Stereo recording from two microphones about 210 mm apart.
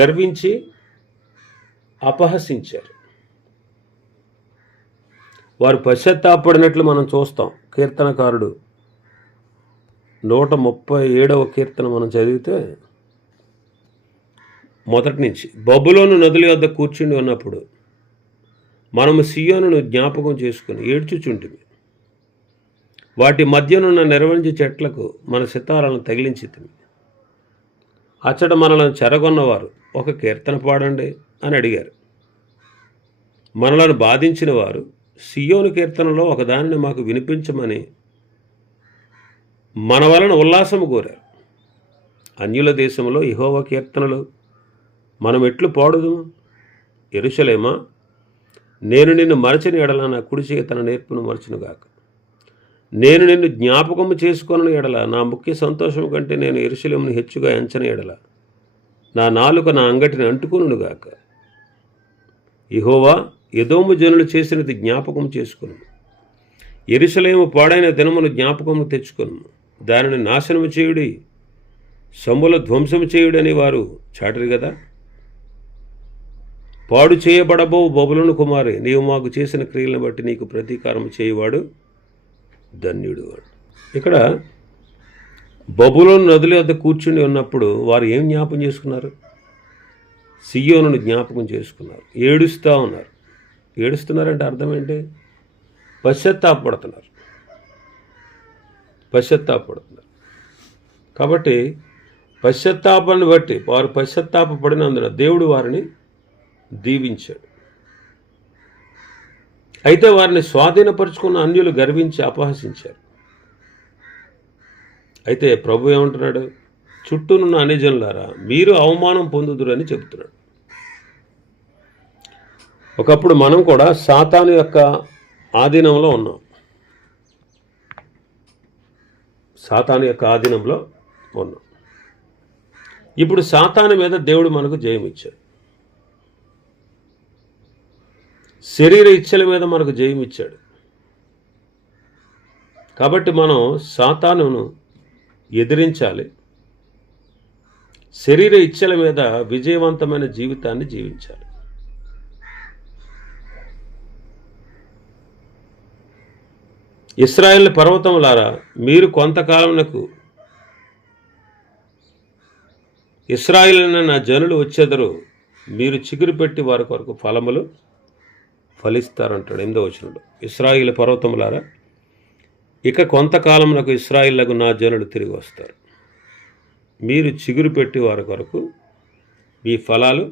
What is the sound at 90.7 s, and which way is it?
A man's voice, 30° left (ahead or behind).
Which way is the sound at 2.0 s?
25° left (ahead or behind).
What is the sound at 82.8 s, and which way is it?
A man's voice, 30° left (ahead or behind).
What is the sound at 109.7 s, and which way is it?
A man's voice, 25° left (ahead or behind).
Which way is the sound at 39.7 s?
35° left (ahead or behind).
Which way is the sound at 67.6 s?
40° left (ahead or behind).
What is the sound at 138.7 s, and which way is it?
Speech, 25° left (ahead or behind).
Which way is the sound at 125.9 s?
25° left (ahead or behind).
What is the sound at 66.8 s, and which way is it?
Speech, 40° left (ahead or behind).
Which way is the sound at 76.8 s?
30° left (ahead or behind).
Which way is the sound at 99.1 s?
25° left (ahead or behind).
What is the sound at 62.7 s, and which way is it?
Speech, 30° left (ahead or behind).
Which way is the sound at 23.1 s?
35° left (ahead or behind).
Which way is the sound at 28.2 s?
25° left (ahead or behind).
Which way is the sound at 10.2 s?
25° left (ahead or behind).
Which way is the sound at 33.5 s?
40° left (ahead or behind).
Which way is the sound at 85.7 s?
30° left (ahead or behind).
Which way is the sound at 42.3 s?
30° left (ahead or behind).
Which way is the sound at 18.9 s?
35° left (ahead or behind).